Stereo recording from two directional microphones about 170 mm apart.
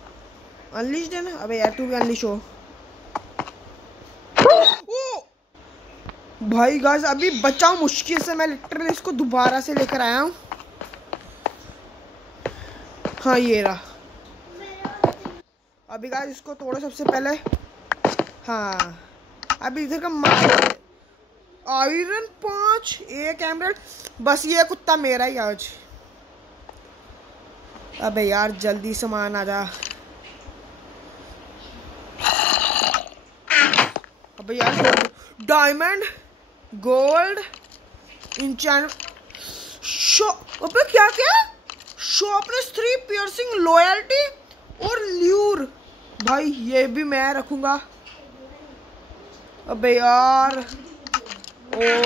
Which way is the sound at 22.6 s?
25° right (ahead or behind).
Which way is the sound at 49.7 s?
10° right (ahead or behind).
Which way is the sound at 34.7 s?
10° left (ahead or behind).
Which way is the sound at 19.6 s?
5° left (ahead or behind).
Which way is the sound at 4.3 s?
10° left (ahead or behind).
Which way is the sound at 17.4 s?
5° left (ahead or behind).